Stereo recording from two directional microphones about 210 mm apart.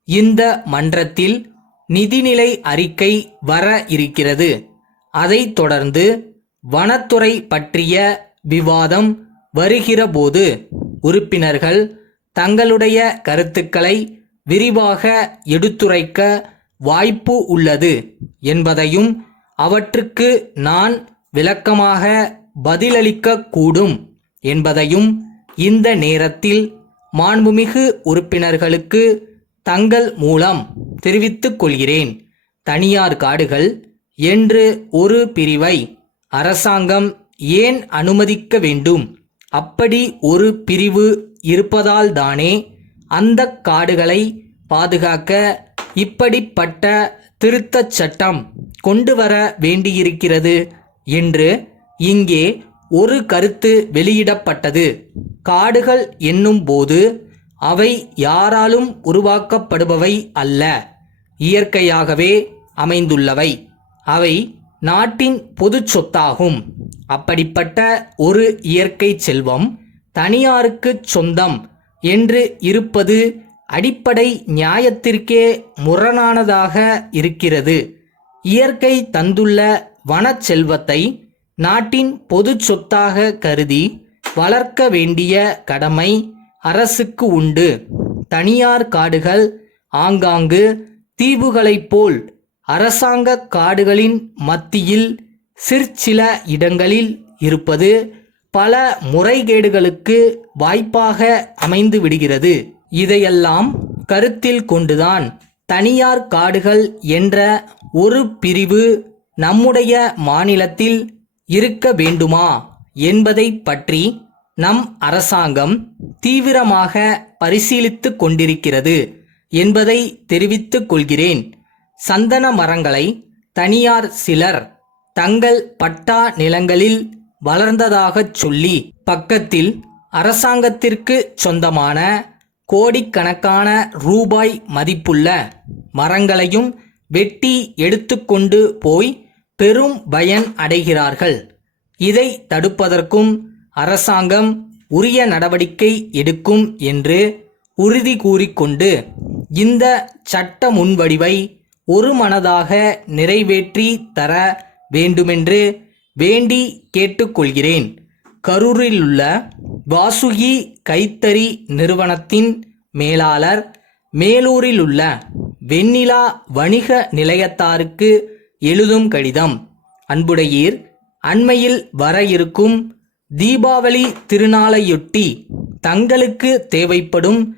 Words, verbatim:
இந்த மன்றத்தில் நிதிநிலை அறிக்கை வர இருக்கிறது. அதைத் தொடர்ந்து வனத்துறை பற்றிய விவாதம் வருகிற போது உறுப்பினர்கள் தங்களுடைய கருத்துக்களை விரிவாக எடுத்துரைக்க வாய்ப்பு உள்ளது என்பதையும் அவற்றுக்கு நான் விளக்கமாக பதிலளிக்க கூடும் என்பதையும் இந்த நேரத்தில் மாண்புமிகு உறுப்பினர்களுக்கு தங்கள் மூலம் தெரிவித்துக் கொள்கிறேன். தனியார் காடுகள் என்று ஒரு பிரிவை அரசாங்கம் ஏன் அனுமதிக்க வேண்டும்? அப்படி ஒரு பிரிவு இருப்பதால் தானே அந்த காடுகளை பாதுகாக்க இப்படிப்பட்ட திருத்தச் சட்டம் கொண்டு வர வேண்டியிருக்கிறது என்று இங்கே ஒரு கருத்து வெளியிடப்பட்டது. காடுகள் என்னும் போது அவை யாராலும் உருவாக்கப்படுபவை அல்ல, இயற்கையாகவே அமைந்துள்ளவை. அவை நாட்டின் பொது சொத்தாகும். அப்படிப்பட்ட ஒரு இயற்கை செல்வம் தனியாருக்கு சொந்தம் என்று இருப்பது அடிப்படை நியாயத்திற்கே முரணானதாக இருக்கிறது. இயற்கை தந்துள்ள வனச்செல்வத்தை நாட்டின் பொது சொத்தாக கருதி வளர்க்க வேண்டிய கடமை அரசுக்கு உண்டு. தனியார் காடுகள் ஆங்காங்கு தீவுகளைப் போல் அரசாங்க காடுகளின் மத்தியில் சிற்சில இடங்களில் இருப்பது பல முறைகேடுகளுக்கு வாய்ப்பாக அமைந்து விடுகிறது. இதையெல்லாம் கருத்தில் கொண்டுதான் தனியார் காடுகள் என்ற ஒரு பிரிவு நம்முடைய மாநிலத்தில் இருக்க வேண்டுமா என்பதை பற்றி நம் அரசாங்கம் தீவிரமாக பரிசீலித்து கொண்டிருக்கிறது என்பதை தெரிவித்துக் கொள்கிறேன். சந்தன மரங்களை தனியார் சிலர் தங்கள் பட்டா நிலங்களில் வளர்ந்ததாகச் சொல்லி பக்கத்தில் அரசாங்கத்திற்கு சொந்தமான கோடிக்கணக்கான ரூபாய் மதிப்புள்ள மரங்களையும் வெட்டி எடுத்துக்கொண்டு போய் பெரும் பயன் அடைகிறார்கள். இதை தடுப்பதற்கும் அரசாங்கம் உரிய நடவடிக்கை எடுக்கும் என்று உறுதி கூறிக்கொண்டு இந்த சட்ட முன்வடிவை ஒரு மனதாக நிறைவேற்றி தர வேண்டுமென்று வேண்டி கேட்டுக்கொள்கிறேன். கரூரிலுள்ள வாசுகி கைத்தறி நிறுவனத்தின் மேலாளர் மேலூரிலுள்ள வெண்ணிலா வணிக நிலையத்தாருக்கு எழுதும் கடிதம். அன்புடையீர், அண்மையில் வர இருக்கும் தீபாவளி திருநாளையொட்டி தங்களுக்கு தேவைப்படும்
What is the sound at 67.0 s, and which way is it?
Speech, 45° left (ahead or behind).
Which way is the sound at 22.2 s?
50° left (ahead or behind).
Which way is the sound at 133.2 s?
45° left (ahead or behind).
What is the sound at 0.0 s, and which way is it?
Speech, 45° left (ahead or behind).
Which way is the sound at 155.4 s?
45° left (ahead or behind).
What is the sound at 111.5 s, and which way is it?
Speech, 45° left (ahead or behind).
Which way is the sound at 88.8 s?
45° left (ahead or behind).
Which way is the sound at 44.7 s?
50° left (ahead or behind).